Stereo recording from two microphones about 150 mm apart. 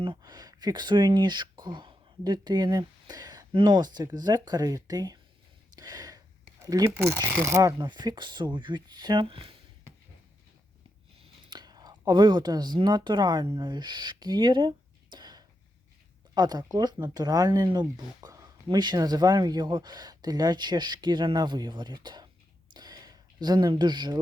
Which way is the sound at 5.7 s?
25° right (ahead or behind).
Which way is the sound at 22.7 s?
30° right (ahead or behind).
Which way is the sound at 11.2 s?
30° right (ahead or behind).